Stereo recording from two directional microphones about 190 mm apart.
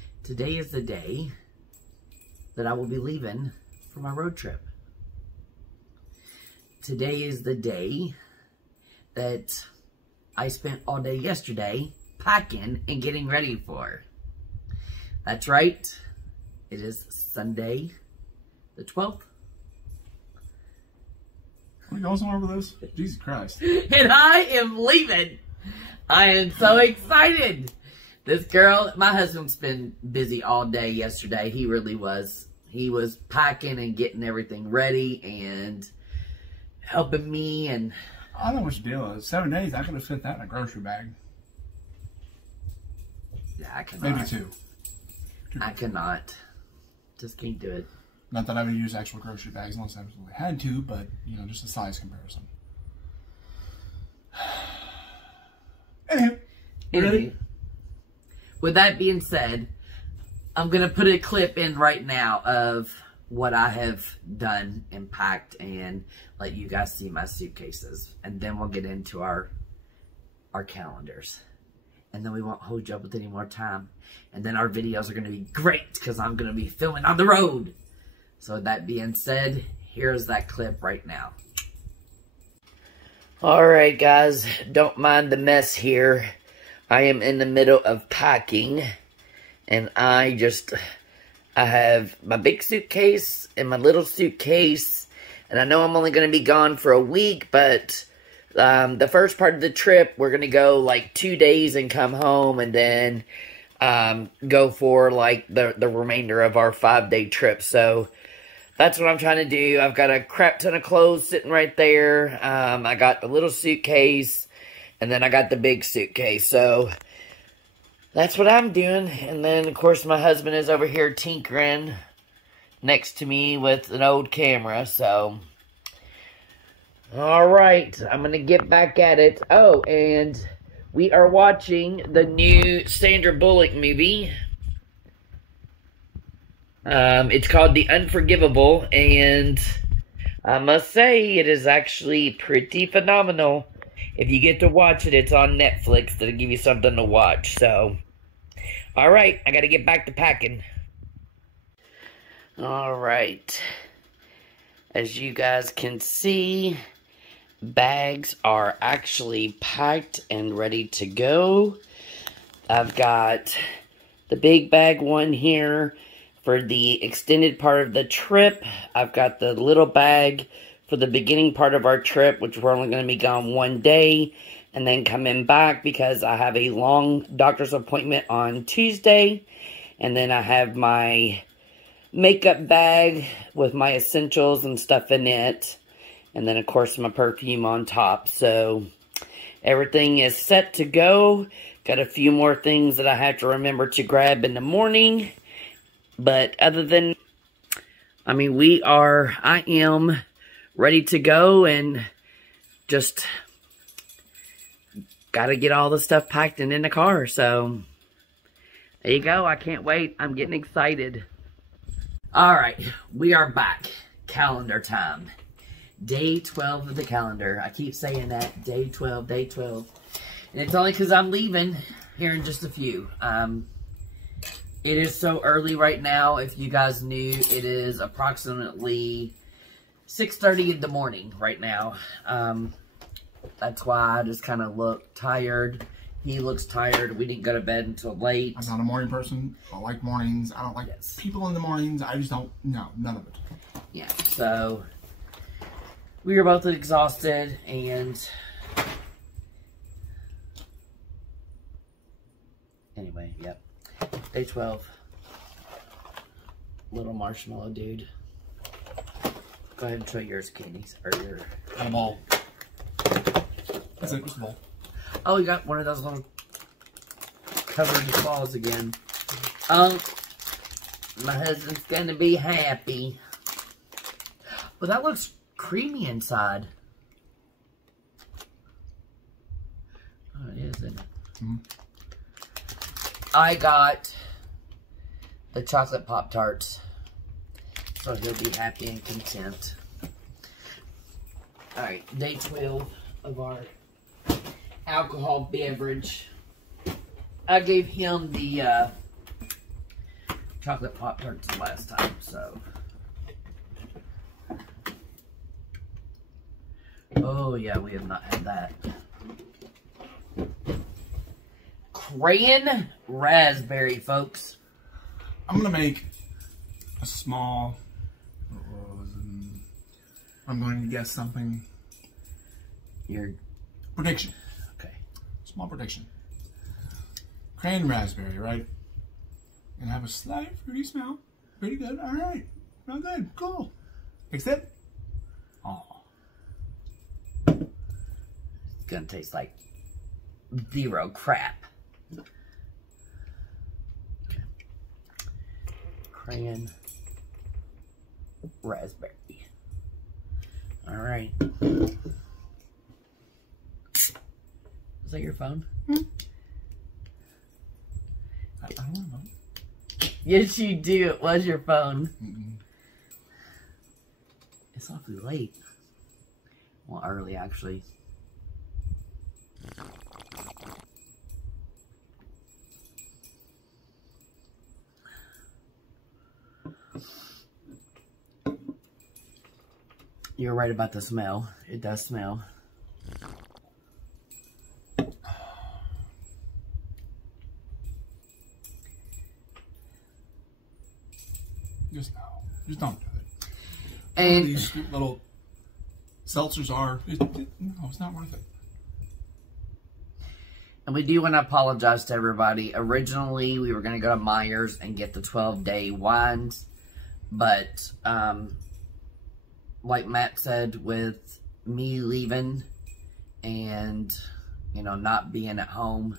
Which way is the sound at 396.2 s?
20° left (ahead or behind).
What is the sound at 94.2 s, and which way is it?
Speech, centre (ahead or behind).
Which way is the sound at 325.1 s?
20° left (ahead or behind).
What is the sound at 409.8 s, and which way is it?
Speech, 20° right (ahead or behind).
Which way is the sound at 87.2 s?
25° right (ahead or behind).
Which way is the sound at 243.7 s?
15° right (ahead or behind).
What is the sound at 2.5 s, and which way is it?
Speech, 15° right (ahead or behind).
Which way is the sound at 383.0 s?
Centre (ahead or behind).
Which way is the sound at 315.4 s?
20° left (ahead or behind).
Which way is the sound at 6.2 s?
15° right (ahead or behind).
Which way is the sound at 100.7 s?
20° right (ahead or behind).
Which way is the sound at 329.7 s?
25° left (ahead or behind).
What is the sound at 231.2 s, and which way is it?
Speech, 20° right (ahead or behind).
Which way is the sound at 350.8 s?
15° right (ahead or behind).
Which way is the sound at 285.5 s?
20° right (ahead or behind).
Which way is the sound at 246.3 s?
15° right (ahead or behind).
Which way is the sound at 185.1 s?
10° left (ahead or behind).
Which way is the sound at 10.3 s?
15° right (ahead or behind).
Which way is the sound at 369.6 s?
Centre (ahead or behind).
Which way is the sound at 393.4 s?
15° right (ahead or behind).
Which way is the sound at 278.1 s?
20° right (ahead or behind).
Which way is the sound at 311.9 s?
20° right (ahead or behind).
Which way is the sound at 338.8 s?
15° right (ahead or behind).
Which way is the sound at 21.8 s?
20° left (ahead or behind).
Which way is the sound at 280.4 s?
15° right (ahead or behind).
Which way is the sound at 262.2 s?
20° right (ahead or behind).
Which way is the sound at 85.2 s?
20° right (ahead or behind).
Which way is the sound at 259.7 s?
15° right (ahead or behind).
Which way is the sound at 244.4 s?
15° right (ahead or behind).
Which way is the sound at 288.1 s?
20° right (ahead or behind).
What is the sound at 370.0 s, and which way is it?
Clip-clop, centre (ahead or behind).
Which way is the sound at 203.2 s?
10° left (ahead or behind).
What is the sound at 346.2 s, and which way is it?
Speech, 10° right (ahead or behind).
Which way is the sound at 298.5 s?
10° right (ahead or behind).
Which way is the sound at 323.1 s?
15° right (ahead or behind).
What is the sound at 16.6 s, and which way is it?
Speech, 15° right (ahead or behind).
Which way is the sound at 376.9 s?
15° right (ahead or behind).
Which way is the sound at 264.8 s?
15° right (ahead or behind).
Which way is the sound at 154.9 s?
5° left (ahead or behind).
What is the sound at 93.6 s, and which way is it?
Speech, 20° right (ahead or behind).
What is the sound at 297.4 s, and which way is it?
A man's voice, 20° right (ahead or behind).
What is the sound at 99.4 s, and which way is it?
Speech, 55° right (ahead or behind).